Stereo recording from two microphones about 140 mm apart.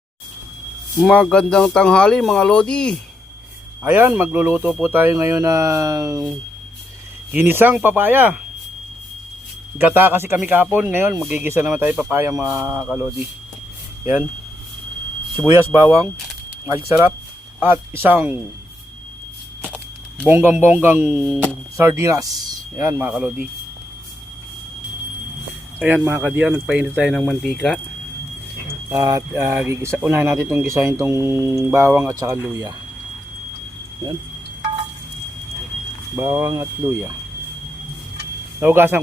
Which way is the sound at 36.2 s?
15° right (ahead or behind).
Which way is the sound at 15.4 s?
20° right (ahead or behind).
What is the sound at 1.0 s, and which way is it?
Speech, 5° left (ahead or behind).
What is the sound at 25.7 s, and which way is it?
Speech, 15° right (ahead or behind).